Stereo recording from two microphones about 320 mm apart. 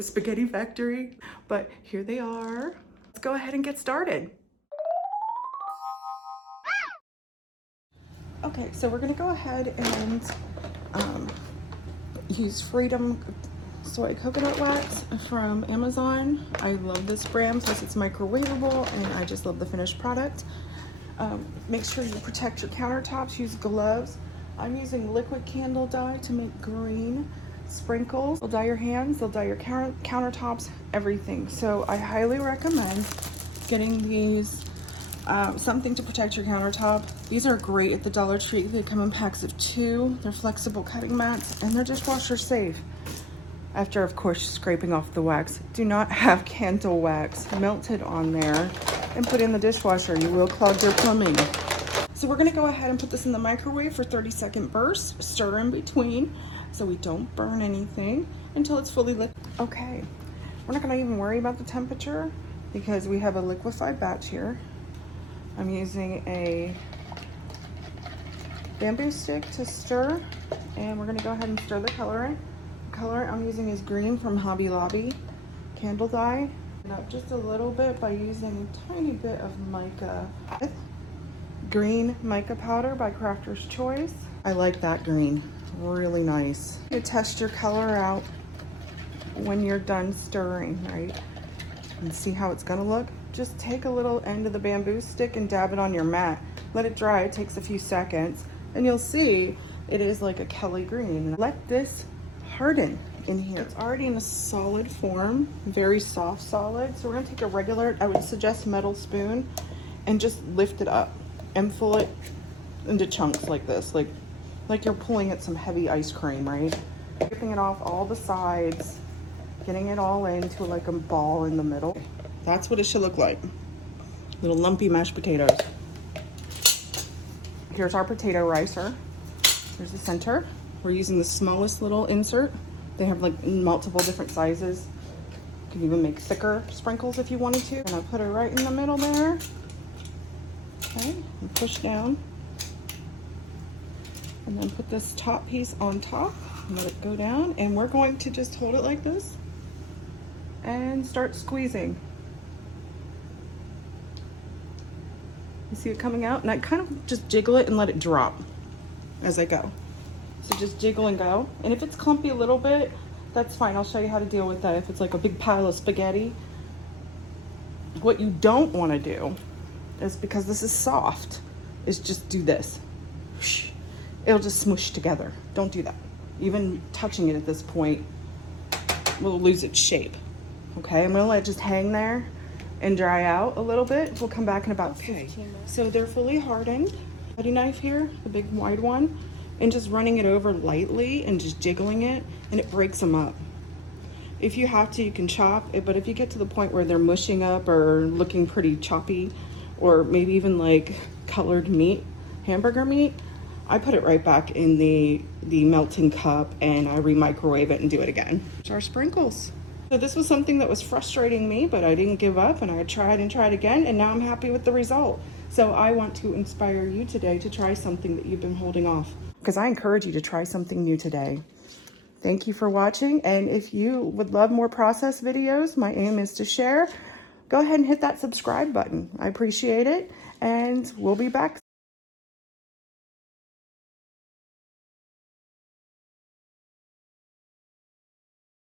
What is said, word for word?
spaghetti factory, but here they are. Let's go ahead and get started. Okay, so we're gonna go ahead and um, use Freedom Soy Coconut Wax from Amazon. I love this brand, plus it's microwavable, and I just love the finished product. Um, make sure you protect your countertops, use gloves. I'm using liquid candle dye to make green sprinkles. They'll dye your hands, they'll dye your counter countertops, everything. So I highly recommend getting these, um, something to protect your countertop. These are great at the Dollar Tree. They come in packs of two. They're flexible cutting mats, and they're dishwasher safe. After, of course, scraping off the wax. Do not have candle wax melted on there and put in the dishwasher. You will clog your plumbing. So we're gonna go ahead and put this in the microwave for thirty second bursts. Stir in between so we don't burn anything until it's fully lit. Okay, we're not gonna even worry about the temperature because we have a liquefied batch here. I'm using a bamboo stick to stir, and we're gonna go ahead and stir the colorant. The colorant I'm using is green from Hobby Lobby candle dye. And up just a little bit by using a tiny bit of mica. Green mica powder by Crafter's Choice. I like that green, really nice. You test your color out when you're done stirring, right? And see how it's gonna look. Just take a little end of the bamboo stick and dab it on your mat. Let it dry, it takes a few seconds, and you'll see it is like a Kelly green. Let this harden in here. It's already in a solid form, very soft solid. So we're gonna take a regular, I would suggest metal spoon, and just lift it up and pull it into chunks like this, like like you're pulling at some heavy ice cream, right? Ripping it off all the sides, getting it all into like a ball in the middle. That's what it should look like. Little lumpy mashed potatoes. Here's our potato ricer. Here's the center. We're using the smallest little insert. They have like multiple different sizes. You can even make thicker sprinkles if you wanted to. And I put it right in the middle there. Okay, and push down. And then put this top piece on top and let it go down. And we're going to just hold it like this and start squeezing. You see it coming out? And I kind of just jiggle it and let it drop as I go. So just jiggle and go. And if it's clumpy a little bit, that's fine. I'll show you how to deal with that if it's like a big pile of spaghetti. What you don't want to do is, because this is soft, is just do this. It'll just smush together. Don't do that. Even touching it at this point will lose its shape. Okay, I'm gonna let it just hang there and dry out a little bit. We'll come back in about okay. fifteen minutes. So they're fully hardened. Putty knife here, the big wide one, and just running it over lightly and just jiggling it, and it breaks them up. If you have to, you can chop it, but if you get to the point where they're mushing up or looking pretty choppy, or maybe even like colored meat, hamburger meat, I put it right back in the, the melting cup and I re-microwave it and do it again. Here's our sprinkles. So this was something that was frustrating me, but I didn't give up, and I tried and tried again, and now I'm happy with the result. So I want to inspire you today to try something that you've been holding off, because I encourage you to try something new today. Thank you for watching, and if you would love more process videos, my aim is to share. Go ahead and hit that subscribe button. I appreciate it, and we'll be back.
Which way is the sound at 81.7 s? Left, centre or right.
Centre.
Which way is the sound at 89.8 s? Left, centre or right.
Centre.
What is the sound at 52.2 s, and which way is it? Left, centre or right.
A woman's voice, centre.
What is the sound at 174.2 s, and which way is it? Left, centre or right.
A woman's voice, centre.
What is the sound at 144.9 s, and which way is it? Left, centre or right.
A woman's voice, centre.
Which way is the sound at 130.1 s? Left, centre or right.
Centre.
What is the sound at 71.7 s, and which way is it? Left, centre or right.
Speech, centre.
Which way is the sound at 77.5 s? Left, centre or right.
Centre.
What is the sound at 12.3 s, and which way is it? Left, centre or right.
Speech, centre.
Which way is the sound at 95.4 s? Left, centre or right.
Centre.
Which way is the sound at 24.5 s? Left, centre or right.
Centre.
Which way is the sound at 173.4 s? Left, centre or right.
Centre.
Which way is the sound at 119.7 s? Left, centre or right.
Centre.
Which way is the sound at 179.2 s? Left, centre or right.
Centre.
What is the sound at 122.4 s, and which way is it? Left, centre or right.
Speech, left.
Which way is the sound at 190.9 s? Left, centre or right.
Left.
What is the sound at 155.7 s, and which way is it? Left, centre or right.
A woman's voice, centre.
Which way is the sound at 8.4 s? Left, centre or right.
Centre.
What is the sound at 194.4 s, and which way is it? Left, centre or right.
A man's voice, left.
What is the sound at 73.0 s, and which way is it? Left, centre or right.
A woman's voice, centre.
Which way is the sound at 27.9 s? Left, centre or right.
Centre.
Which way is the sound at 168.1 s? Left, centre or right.
Centre.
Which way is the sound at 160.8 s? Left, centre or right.
Centre.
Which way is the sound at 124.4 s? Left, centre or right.
Centre.